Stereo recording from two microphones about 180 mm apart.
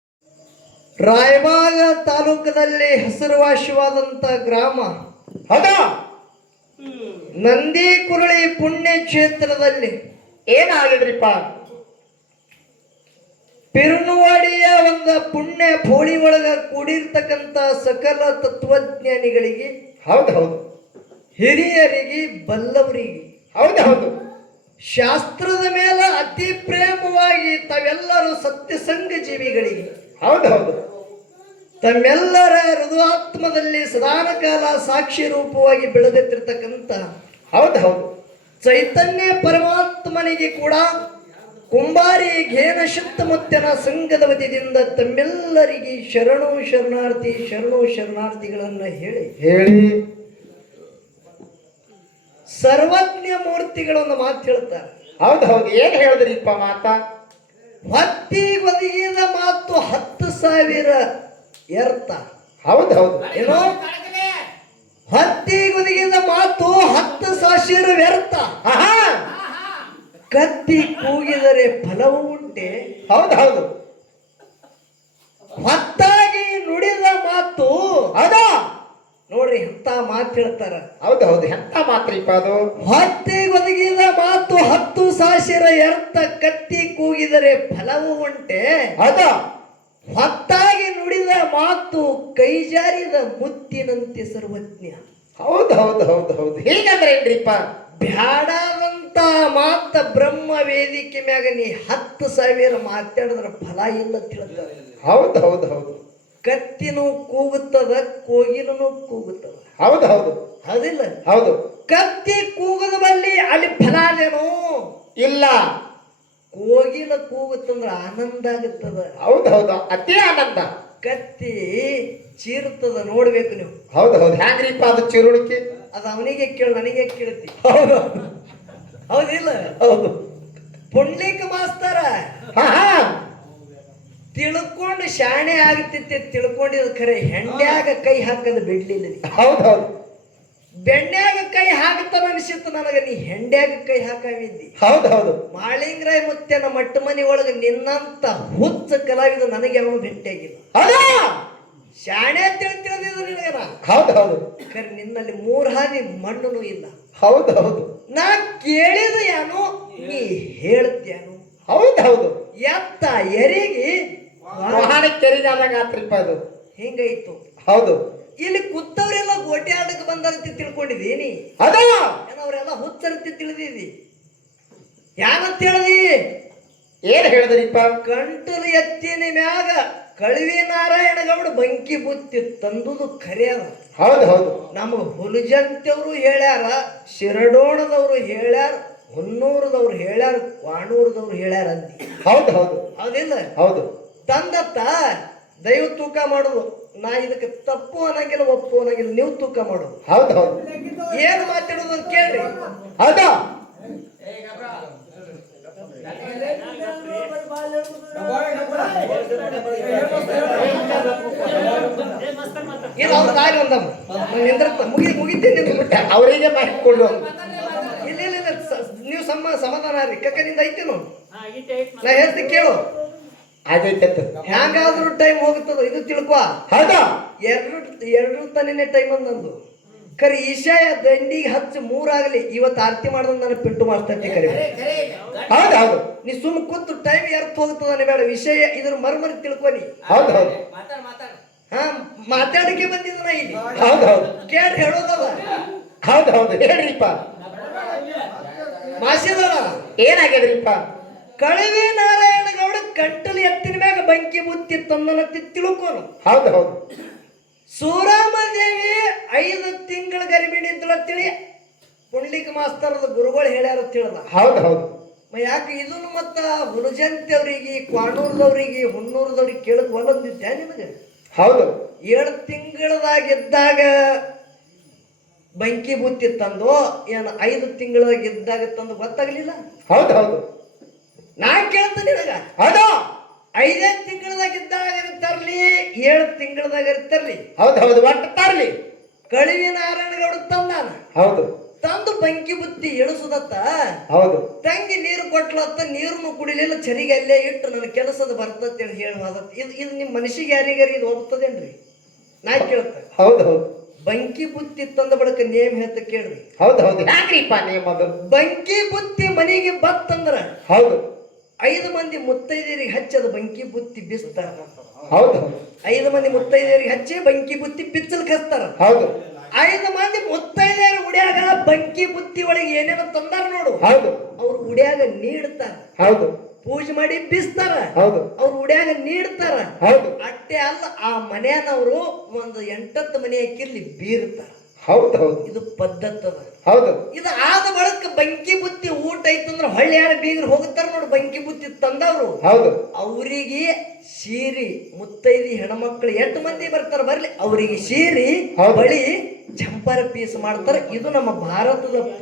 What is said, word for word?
ರಾಯಬಾಗ ತಾಲೂಕದಲ್ಲಿ ಹೆಸರುವಾಸಿವಾದಂತ ಗ್ರಾಮ ಅದ ನಂದಿ ಕುರಳಿ ಪುಣ್ಯ ಕ್ಷೇತ್ರದಲ್ಲಿ ಏನಾಗಿದ್ರಿಪ್ಪ? ಪಿರುನುವಾಡಿಯ ಒಂದು ಪುಣ್ಯ ಪೋಳಿ ಒಳಗ ಕೂಡಿರ್ತಕ್ಕಂಥ ಸಕಲ ತತ್ವಜ್ಞಾನಿಗಳಿಗೆ, ಹೌದು ಹೌದು, ಹಿರಿಯರಿಗೆ, ಬಲ್ಲವರಿಗೆ, ಹೌದು ಹೌದು, ಶಾಸ್ತ್ರದ ಮೇಲೆ ಅತಿ ಪ್ರೇಮವಾಗಿ ತಾವೆಲ್ಲರೂ ಸತ್ಯಸಂಗ ಜೀವಿಗಳಿಗೆ, ಹೌದು ಹೌದು, ತಮ್ಮೆಲ್ಲರ ಹೃದಯಾತ್ಮದಲ್ಲಿ ಸದಾನ ಕಾಲ ಸಾಕ್ಷಿ ರೂಪವಾಗಿ ಬೆಳೆದಿಟ್ಟಿರ್ತಕ್ಕಂಥ, ಹೌದು ಹೌದು, ಚೈತನ್ಯ ಪರಮಾತ್ಮನಿಗೆ ಕೂಡ ಕುಂಬಾರಿ ಘೇನ ಶಕ್ತಮುತ್ತನ ಸಂಘದ ವತಿಯಿಂದ ತಮ್ಮೆಲ್ಲರಿಗೆ ಶರಣು ಶರಣಾರ್ಥಿ ಶರಣು ಶರಣಾರ್ಥಿಗಳನ್ನ ಹೇಳಿ ಹೇಳಿ ಸರ್ವಜ್ಞ ಮೂರ್ತಿಗಳನ್ನ ಮಾತು ಹೇಳ್ತಾರೆ. ಹೌದು ಹೌದು, ಏನ್ ಹೇಳಿದ್ರಿಪ್ಪ ಮಾತಾ? ಹತ್ತಿ ಒದಗಿದ ಮಾತು ಹತ್ತು ಸಾವಿರ ಎರ್ತ. ಹೌದು ಹೌದು, ಏನೋ ಹತ್ತಿ ಒದಗಿದ ಮಾತು ಹತ್ತು ಸಾವಿರ ವ್ಯರ್ಥ. ಕತ್ತಿ ಕೂಗಿದರೆ ಫಲವು ಉಂಟೆ. ಹೌದು ಹೌದು, ಹೊತ್ತಾಗಿ ನುಡಿದ ಮಾತು ಅದ ನೋಡ್ರಿ, ಎಂತ ಮಾತು ಹೇಳ್ತಾರ. ಹೌದು ಹೌದು, ಎಂತ ಮಾತ್ರಿಪ್ಪ ಅದು? ಹತ್ತಿ ಒದಗಿದ ಮಾತು ಹತ್ತು ಸಾವಿರ ಎರ್ತ, ಕತ್ತಿ ಕೂಗಿದರೆ ಫಲವು ಉಂಟೆ. ಅದ ಹೊತ್ತಾಗಿ ನುಡಿದ ಮಾತು ಕೈ ಜಾರಿದ ಮುತ್ತಿನಂತೆ ಸರ್ವಜ್ಞ. ಹೌದು ಹೌದು ಹೌದು ಹೌದು, ಹೀಗಂದ್ರೆ ಏನ್ರಿಪ್ಪ? ಬ್ಯಾಡಾದಂತ ಮಾತ ಬ್ರಹ್ಮ ವೇದಿಕೆ ಮ್ಯಾಗ ನೀ ಹತ್ತು ಸಾವಿರ ಮಾತಾಡಿದ್ರ ಫಲ ಇಲ್ಲ ತಿಳ್ತಾರೆ. ಹೌದು ಹೌದು ಹೌದು, ಕತ್ತಿನೂ ಕೂಗುತ್ತದ, ಕೋಗಿನೂ ಕೂಗುತ್ತದ. ಹೌದು ಹೌದು, ಹೌದಿಲ್ಲ? ಹೌದು, ಕತ್ತಿ ಕೂಗದ ಬಲ್ಲಿ ಅಲ್ಲಿ ಫಲ ಅದೇನೋ ಇಲ್ಲ, ಕೋಗಿಲ ಕೂಗುತ್ತಂದ್ರ ಆನಂದ ಆಗುತ್ತದ. ಹೌದು ಹೌದು, ಅತಿ ಆನಂದ. ಕತ್ತಿ ಚೀರುತ್ತದ, ನೋಡ್ಬೇಕು ನೀವು. ಹೌದು ಹೌದು, ಹ್ಯಾಂಗ್ರಿಪ್ಪ ಅದು ಚಿರುಣಿಕೆ? ಅದು ಅವನಿಗೆ ಕೇಳು, ನನಗೆ ಕೇಳ್ತಿ. ಹೌದು ಹೌದಿಲ್ಲ? ಹೌದು. ಪುಂಡ್ಲಿಕ ಮಾಸ್ತರ ತಿಳ್ಕೊಂಡು ಶಾಣೆ ಆಗ್ತಿತ್ತೆ, ತಿಳ್ಕೊಂಡಿದ್ ಖರೆ ಹೆಂಡ್ಯಾಗ ಕೈ ಹಾಕದ ಬಿಡ್ಲಿಲ್ಲ. ಹೌದು ಹೌದು, ಬೆಣ್ಣೆಯಾಗ ಕೈ ಹಾಕ್ತಾನ ಅನಿಸಿತ್ತು ನನಗ, ನೀ ಹೆಂಡ್ಯಾಗ ಕೈ ಹಾಕಿದ್ದಿ. ಹೌದು ಹೌದು, ಮಾಳಿಂಗರಾಯ ಮುತ್ತನ ಮಟ್ಟ ಮನಿ ಒಳಗ ನಿನ್ನಂತ ಹುಚ್ಚ ಕಲಾವಿದ ನನಗೆ ಅವನು ಭೇಟಿಯಾಗಿಲ್ಲ. ಶಾಣೆ ತಿಳಿದಿದ್ದು ನಿನಗನ. ಹೌದು ಹೌದು, ಖರೆ ನಿನ್ನಲ್ಲಿ ಮೂರ್ ಹಾನಿ ಮಣ್ಣು ಇಲ್ಲ. ಹೌದು ಹೌದು, ನಾ ಕೇಳಿದ ಯಾನು ನೀ ಹೇಳ್ತ್ಯಾನು. ಹೌದು ಹೌದು, ಎತ್ತ ಎರಿಗೆ ಕೆರಿಗಾದಾಗಾತ್ರಿಪ್ಪ ಅದು. ಹಿಂಗಾಯ್ತು. ಹೌದು, ಇಲ್ಲಿ ಕೂತವ್ರೆಲ್ಲ ಗೋಟೆ ಆಡಕ್ಕೆ ಬಂದಾರಂತ ತಿಳ್ಕೊಂಡಿದೀನಿ. ಅದ ಏನವ್ರೆಲ್ಲ ಹುಚ್ಚರಂತೆ ತಿಳಿದಿದಿ. ಯಾನಂತ ಹೇಳ್ದಿ? ಏನ್ ಹೇಳಿದ್ರಿಪ್ಪ? ಕಂಟಲು ಎತ್ತಿನ ಮ್ಯಾಗ ಕಳವಿ ನಾರಾಯಣ ಗೌಡ ಬಂಕಿ ಬುತ್ತಿ ತಂದುದು ಖರೆ ಅದ. ಹೌದು ಹೌದು, ನಮಗ ಹುಲಜಂತವ್ರು ಹೇಳ್ಯಾರ, ಶಿರಡೋಣದವ್ರು ಹೇಳ್ಯಾರ, ಹೊನ್ನೂರದವ್ರು ಹೇಳ್ಯಾರ, ವಾಣೂರದವ್ರು ಹೇಳ್ಯಾರ ಅಂದಿ. ಹೌದು ಹೌದು, ಹೌದಿಲ್ಲ? ಹೌದು, ತಂದತ್ತ ದಯವು ತೂಕ ಮಾಡೋದು. ನಾ ಇದಕ್ಕೆ ತಪ್ಪು ಅನ್ನಂಗಿಲ್ಲ, ಒಪ್ಪು ಅನ್ನಂಗಿಲ್ಲ, ನೀವು ತೂಕ ಮಾಡೋದು. ಹೌದು ಹೌದು. ಏನು ಮಾತಾಡೋದು ಅಂತ ಕೇಳ್ರಿ. ಹೌದಾ? ಇಲ್ಲ ಅವ್ರ ದಾರಿ ಒಂದಮ್ಮ ಮುಗಿ ಮುಗಿತೀನಿ ಅವರಿಗೆ ಮಾಡಿಕೊಂಡು ಇಲ್ಲ ಇಲ್ಲ ಇಲ್ಲ ನೀವು ಸಮ ಸಮಾಧಾನ ರೀ. ಕಕ್ಕನಿಂದ ಐತೇನು? ನಾ ಹೇಳ್ತೀನಿ ಕೇಳು. ಆಗೈತೆ ಹ್ಯಾಂಗಾದ್ರೂ ಟೈಮ್ ಹೋಗುತ್ತದ ಇದು ತಿಳ್ಕೊ. ಹೌದಾ? ಎರಡು ಎರಡು ತನೇ ಟೈಮ್ ಅಂದಂದು ಕರಿ ಈಶಾಯ ದಂಡಿಗೆ ಹಚ್ಚ ಮೂರಾಗಲಿ ಇವತ್ತು ಆರತಿ ಮಾಡ್ದಂಗ ನಾನು ಪಿಂಟು ಮಾಡ್ತೈತಿ ಕರಿ. ಹೌದು ಹೌದು. ನೀ ಸುಮ್ ಕೂತು ಟೈಮ್ ಎರ್ತ್ ಹೋಗ್ತದ ಬೇಡ, ವಿಷಯ ಇದ್ರ ಮರ್ಮರಿ ತಿಳ್ಕೊನಿ. ಹೌದು ಹೌದು. ಹಾ ಮಾತಾಡಕ್ಕೆ ಬಂದಿದ್ದ ನಾ ಇಲ್ಲಿ. ಹೌದು ಹೌದು. ಕೇಳಿ ಹೇಳೋದಲ್ಲ. ಹೌದು ಹೌದು ಹೇಳ್ರಿಪ್ಪ. ಮಾಸಿದಳ ಏನಾಗ್ಯದ್ರಿಪ್ಪ? ಕಳವಿ ನಾರಾಯಣ ಗೌಡ ಕಂಟಲಿ ಎತ್ತಿನ ಮ್ಯಾಗ ಬಂಕಿ ಬುತ್ತಿ ತಂದನತ್ತಿ ತಿಳ್ಕೋನು. ಹೌದು ಹೌದು. ಸೂರಾಮದೇವಿ ಐದು ತಿಂಗಳ ಗರ್ಭಿಣಿ ಅಂತೇಳಿ ಪುಂಡ್ಲಿಕ ಮಾಸ್ತರದ ಗುರುಗಳು ಹೇಳ್ಯಾರ ತಿಳಿದ. ಹೌದು ಹೌದು. ಯಾಕೆ ಇದನ್ನು ಮತ್ತ ಹುಣಜಂತಿಯವ್ರಿಗೆ, ಕ್ವಾಣೂರ್ದವ್ರಿಗೆ, ಹುನ್ನೂರ್ದವ್ರಿಗೆ ಕೇಳಕ್ ಒಲಂದಿದ್ದೆ ನಿನಗೆ? ಹೌದು. ಏಳು ತಿಂಗಳದಾಗಿದ್ದಾಗ ಬಂಕಿ ಬುತ್ತಿ ತಂದು ಏನು ಐದು ತಿಂಗಳದಾಗಿದ್ದಾಗ ತಂದು ಗೊತ್ತಾಗ್ಲಿಲ್ಲ? ಹೌದು ಹೌದು. ನಾ ಕೇಳ್ತೀನಿ ನಿನಗ. ಹೌದು. ಐದೇ ತಿಂಗಳದಾಗಿದ್ದಾಗ ತರ್ಲಿ, ಏಳು ತಿಂಗಳದಾಗ ತರ್ಲಿ. ಹೌದು ಹೌದು. ಒಟ್ಟು ತರ್ಲಿ. ಕಳಿವಿ ನಾರಾಯಣಗೌಡ ತಂದಾನ. ಹೌದು. ತಂದು ಬಂಕಿ ಬುತ್ತಿ ಎಳಿಸುದತ್ತ. ಹೌದು. ತಂಗಿ ನೀರು ಕೊಟ್ಲತ್ತ, ನೀರನ್ನು ಕುಡಿಲಿಲ್ಲ, ಚರಿಗೆ ಅಲ್ಲೇ ಇಟ್ಟು ನನ್ನ ಕೆಲಸದ ಬರ್ತಂತೇಳಿ ಹೇಳುವಾದತ್ತ. ಇದು ಇದು ನಿಮ್ಮ ಮನುಷ್ಯಗೆ ಯಾರಿಗಾರಿ ಇದು ಹೋಗ್ತದೇನ್ರಿ? ನಾ ಕೇಳ್ತೆ. ಹೌದು ಹೌದು. ಬಂಕಿ ಬುತ್ತಿ ತಂದ ಬಳಿಕ ನೇಮ್ ಹೇಳ್ತ ಕೇಳ್ರಿ. ಹೌದು ಹೌದು. ಯಾಕ್ರಿಪ್ಪ ನೇಮ್ ಅದು? ಬಂಕಿ ಬುತ್ತಿ ಮನೆಗೆ ಬತ್ತಂದ್ರ ಹೌದು ಐದು ಮಂದಿ ಮುತ್ತೈದೇರಿಗೆ ಹಚ್ಚದ ಬಂಕಿ ಬುತ್ತಿ ಬಿಸ್ತಾರ. ಹೌದು. ಐದು ಮಂದಿ ಮುತ್ತೈದೇರಿಗೆ ಹಚ್ಚಿ ಬಂಕಿ ಬುತ್ತಿ ಬಿಚ್ಚಲ್ ಕಸ್ತಾರ. ಹೌದು. ಐದು ಮಂದಿ ಮುತ್ತೈದೇರ ಉಡ್ಯಾಗ ಬಂಕಿ ಬುತ್ತಿ ಒಳಗೆ ಏನೇನೋ ತಂದಾರ ನೋಡು. ಹೌದು. ಅವ್ರು ಉಡ್ಯಾಗ ನೀಡ್ತಾರ. ಹೌದು. ಪೂಜೆ ಮಾಡಿ ಬಿಸ್ತಾರ. ಹೌದು. ಅವ್ರು ಉಡ್ಯಾಗ ನೀಡ್ತಾರ. ಹೌದು. ಅಟ್ಟೆ ಅಲ್ಲ, ಆ ಮನೆಯನವರು ಒಂದು ಎಂಟತ್ತು ಮನೆ ಕಿರ್ಲಿ ಬೀರ್ತಾರ. ಹೌದು ಹೌದು. ಇದು ಪದ್ಧತಿ ಅದ. ಹೌದು. ಇದು ಆದ ಬಳಿಕ ಬಂಕಿ ಬುತ್ತಿ ಊಟ ಐತಂದ್ರ ಹೊಳ್ಳಿ ಯಾರು ಬೀಗರು ಹೋಗುತ್ತಾರ ನೋಡು ಬಂಕಿ ಬುತ್ತಿ ತಂದವ್ರು. ಹೌದು. ಅವರಿಗೆ ಸೀರಿ ಮುತ್ತೈದಿ ಹೆಣ್ಮಕ್ಳು ಎಂಟು ಮಂದಿ ಬರ್ತಾರ ಬರ್ಲಿ, ಅವರಿಗೆ ಸೀರಿ ಬಳಿ ಚಂಪರ ಪೀಸ್ ಮಾಡ್ತಾರ. ಇದು ನಮ್ಮ ಭಾರತದ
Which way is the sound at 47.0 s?
60° left (ahead or behind).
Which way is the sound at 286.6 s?
60° left (ahead or behind).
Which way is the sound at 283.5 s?
65° left (ahead or behind).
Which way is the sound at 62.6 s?
55° left (ahead or behind).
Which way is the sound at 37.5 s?
60° left (ahead or behind).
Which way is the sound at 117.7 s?
60° left (ahead or behind).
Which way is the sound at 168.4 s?
60° left (ahead or behind).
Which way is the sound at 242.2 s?
60° left (ahead or behind).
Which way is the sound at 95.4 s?
60° left (ahead or behind).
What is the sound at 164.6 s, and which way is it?
A man's voice, 60° left (ahead or behind).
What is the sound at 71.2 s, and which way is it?
A man's voice, 60° left (ahead or behind).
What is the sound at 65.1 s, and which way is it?
Speech, 60° left (ahead or behind).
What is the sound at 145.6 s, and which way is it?
A man's voice, 60° left (ahead or behind).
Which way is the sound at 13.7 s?
55° left (ahead or behind).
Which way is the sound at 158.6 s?
60° left (ahead or behind).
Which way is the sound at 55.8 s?
55° left (ahead or behind).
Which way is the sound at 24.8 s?
60° left (ahead or behind).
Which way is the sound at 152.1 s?
60° left (ahead or behind).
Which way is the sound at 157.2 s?
60° left (ahead or behind).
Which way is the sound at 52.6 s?
60° left (ahead or behind).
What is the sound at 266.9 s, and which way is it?
A man's voice, 60° left (ahead or behind).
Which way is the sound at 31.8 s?
60° left (ahead or behind).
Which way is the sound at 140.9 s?
60° left (ahead or behind).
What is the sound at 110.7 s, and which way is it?
Speech, 60° left (ahead or behind).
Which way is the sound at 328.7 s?
60° left (ahead or behind).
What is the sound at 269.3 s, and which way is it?
A man's voice, 55° left (ahead or behind).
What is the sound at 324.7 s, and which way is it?
A man's voice, 60° left (ahead or behind).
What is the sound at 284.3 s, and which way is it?
Speech, 60° left (ahead or behind).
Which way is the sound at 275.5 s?
60° left (ahead or behind).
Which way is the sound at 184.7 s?
60° left (ahead or behind).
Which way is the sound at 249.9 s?
60° left (ahead or behind).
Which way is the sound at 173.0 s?
60° left (ahead or behind).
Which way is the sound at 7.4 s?
60° left (ahead or behind).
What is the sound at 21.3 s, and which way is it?
A man's voice, 60° left (ahead or behind).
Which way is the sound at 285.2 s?
60° left (ahead or behind).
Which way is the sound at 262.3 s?
60° left (ahead or behind).